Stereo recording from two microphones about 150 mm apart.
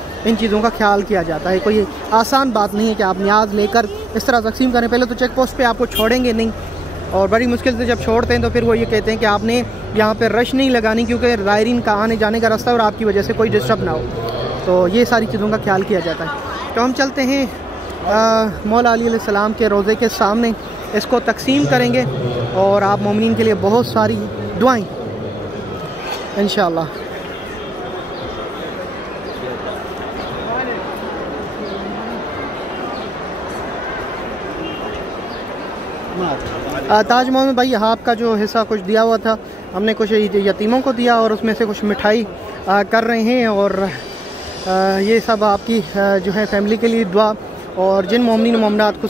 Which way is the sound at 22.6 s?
5° right (ahead or behind).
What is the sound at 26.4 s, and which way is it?
Speech, 30° right (ahead or behind).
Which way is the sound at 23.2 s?
20° right (ahead or behind).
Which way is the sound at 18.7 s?
35° right (ahead or behind).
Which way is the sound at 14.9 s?
25° right (ahead or behind).